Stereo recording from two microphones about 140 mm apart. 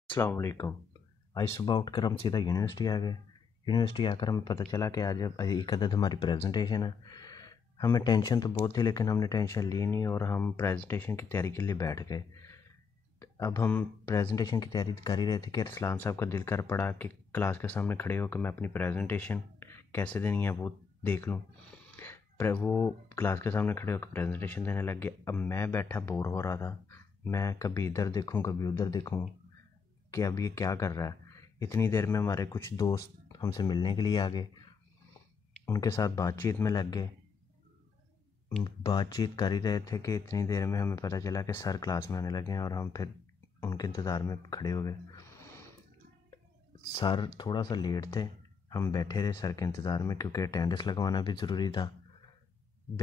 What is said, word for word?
अस्सलाम वालेकुम। आज सुबह उठकर हम सीधा यूनिवर्सिटी आ गए। यूनिवर्सिटी आकर हमें पता चला कि आज एक अदद हमारी प्रेजेंटेशन है। हमें टेंशन तो बहुत थी लेकिन हमने टेंशन ली नहीं और हम प्रेजेंटेशन की तैयारी के लिए बैठ गए। अब हम प्रेजेंटेशन की तैयारी कर ही रहे थे कि अरसलान साहब का दिल कर पड़ा कि क्लास के सामने खड़े होकर मैं अपनी प्रेजेंटेशन कैसे देनी है वो देख लूँ। वो क्लास के सामने खड़े होकर प्रेजेंटेशन देने लग गए। अब मैं बैठा बोर हो रहा था, मैं कभी इधर देखूँ कभी उधर देखूँ कि अब ये क्या कर रहा है। इतनी देर में हमारे कुछ दोस्त हमसे मिलने के लिए आ गए, उनके साथ बातचीत में लग गए। बातचीत कर ही रहे थे कि इतनी देर में हमें पता चला कि सर क्लास में आने लगे हैं और हम फिर उनके इंतज़ार में खड़े हो गए। सर थोड़ा सा लेट थे, हम बैठे रहे सर के इंतज़ार में क्योंकि अटेंडेंस लगवाना भी ज़रूरी था।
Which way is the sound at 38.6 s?
30° left (ahead or behind).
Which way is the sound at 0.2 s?
20° left (ahead or behind).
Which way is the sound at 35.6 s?
20° left (ahead or behind).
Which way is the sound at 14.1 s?
25° left (ahead or behind).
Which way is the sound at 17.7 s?
15° left (ahead or behind).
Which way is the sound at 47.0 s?
35° left (ahead or behind).